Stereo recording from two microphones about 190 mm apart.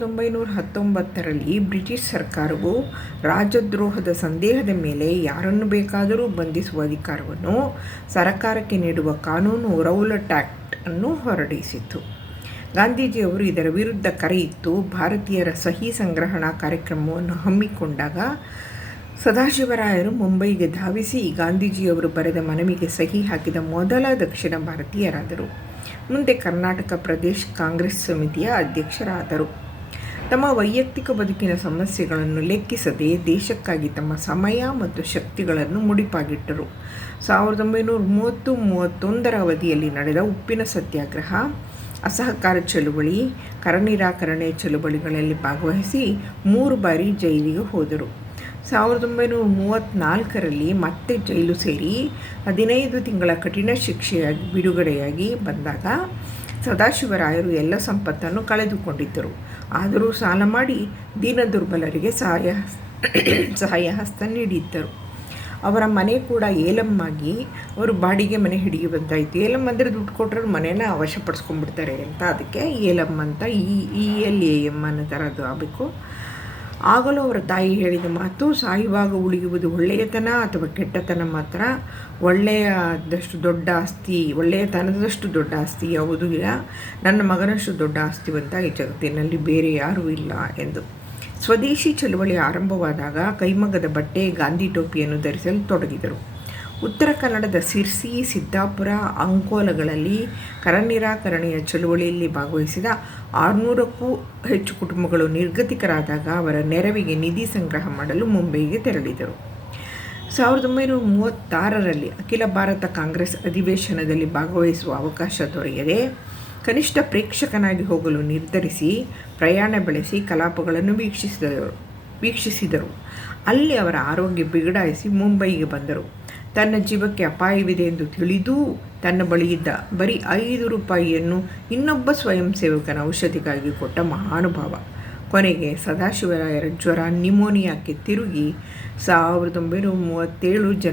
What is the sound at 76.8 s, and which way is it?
Speech, 10° left (ahead or behind).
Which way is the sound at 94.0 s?
10° left (ahead or behind).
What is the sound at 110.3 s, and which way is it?
A woman's voice, 5° left (ahead or behind).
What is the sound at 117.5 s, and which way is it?
Speech, 10° left (ahead or behind).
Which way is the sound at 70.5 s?
Centre (ahead or behind).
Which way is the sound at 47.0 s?
10° left (ahead or behind).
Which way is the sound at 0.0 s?
10° left (ahead or behind).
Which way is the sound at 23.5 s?
10° left (ahead or behind).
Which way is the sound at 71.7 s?
10° left (ahead or behind).